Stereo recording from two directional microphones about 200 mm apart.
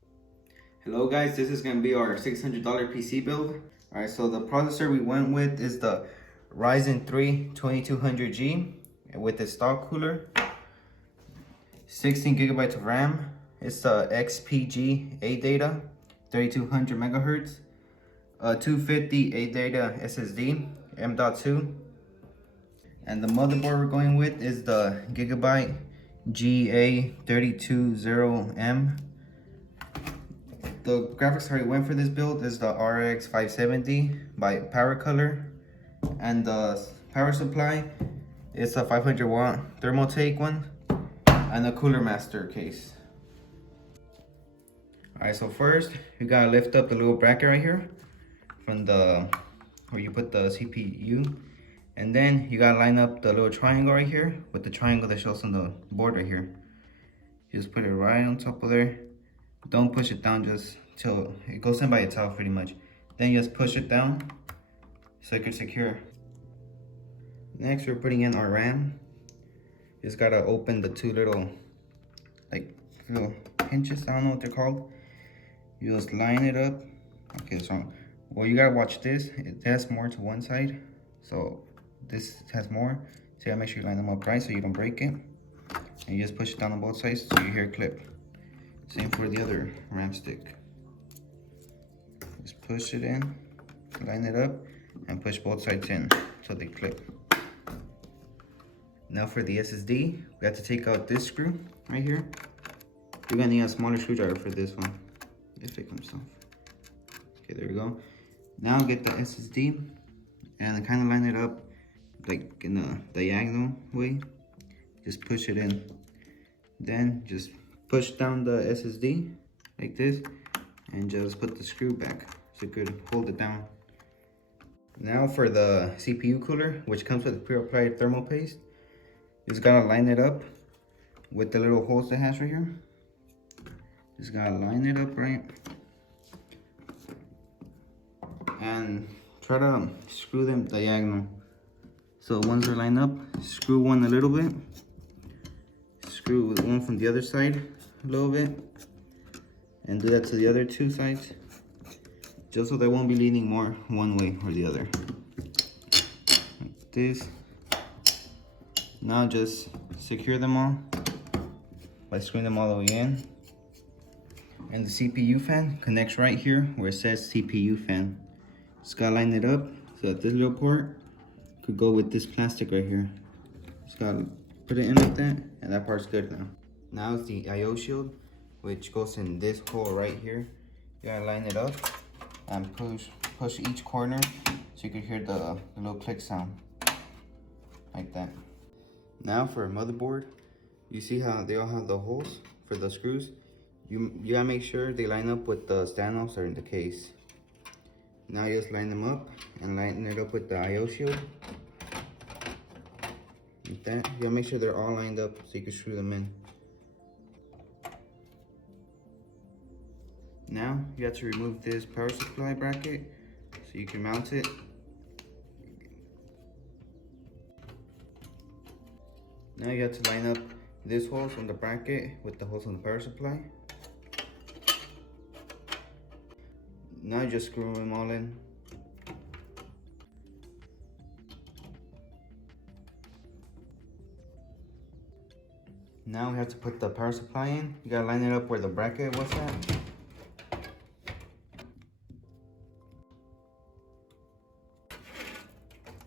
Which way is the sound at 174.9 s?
35° right (ahead or behind).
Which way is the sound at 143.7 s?
Centre (ahead or behind).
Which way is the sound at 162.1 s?
40° left (ahead or behind).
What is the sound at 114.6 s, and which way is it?
Music, 50° left (ahead or behind).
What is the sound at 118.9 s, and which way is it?
Speech, 25° left (ahead or behind).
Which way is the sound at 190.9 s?
40° right (ahead or behind).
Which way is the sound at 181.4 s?
Centre (ahead or behind).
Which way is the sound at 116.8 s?
50° left (ahead or behind).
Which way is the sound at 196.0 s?
20° right (ahead or behind).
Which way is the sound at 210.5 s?
35° left (ahead or behind).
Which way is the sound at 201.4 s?
5° right (ahead or behind).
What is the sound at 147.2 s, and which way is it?
Speech, 20° left (ahead or behind).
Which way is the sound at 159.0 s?
40° left (ahead or behind).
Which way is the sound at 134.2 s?
50° left (ahead or behind).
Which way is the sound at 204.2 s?
40° right (ahead or behind).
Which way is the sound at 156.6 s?
45° left (ahead or behind).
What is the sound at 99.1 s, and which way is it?
Speech, 50° left (ahead or behind).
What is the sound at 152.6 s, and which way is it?
Speech, 30° left (ahead or behind).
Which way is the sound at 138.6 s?
30° left (ahead or behind).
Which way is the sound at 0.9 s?
Centre (ahead or behind).